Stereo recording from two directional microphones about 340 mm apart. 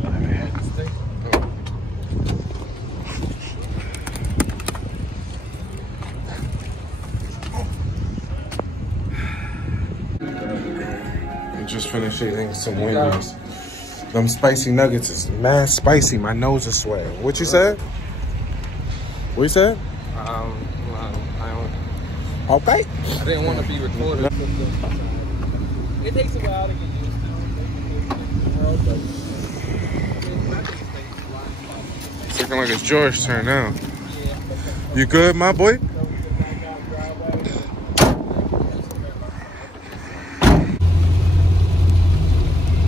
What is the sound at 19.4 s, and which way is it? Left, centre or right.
Speech, centre.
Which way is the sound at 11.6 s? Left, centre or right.
Centre.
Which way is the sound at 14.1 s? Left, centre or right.
Centre.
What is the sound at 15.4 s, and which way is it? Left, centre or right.
Speech, centre.